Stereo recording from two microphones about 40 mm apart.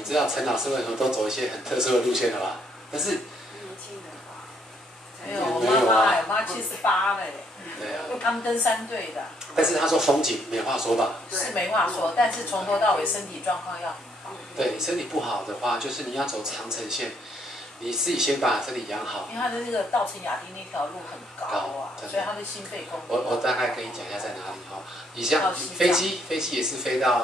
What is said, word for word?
你知道陈老师为什么都走一些很特殊的路线了吧？但是年轻人吧，没有，我妈妈，我妈七十八了耶。对啊。他们登山队的。但是他说风景没话说吧？是没话说，但是从头到尾身体状况要很好。对，身体不好的话，就是你要走长程线，你自己先把身体养好。因为他的那个稻城亚丁那条路很高啊，所以他的心肺功能。我我大概跟你讲一下在哪里哈。你像飞机，飞机也是飞到。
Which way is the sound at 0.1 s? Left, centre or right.
Centre.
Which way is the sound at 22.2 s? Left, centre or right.
Left.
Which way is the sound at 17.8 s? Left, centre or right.
Centre.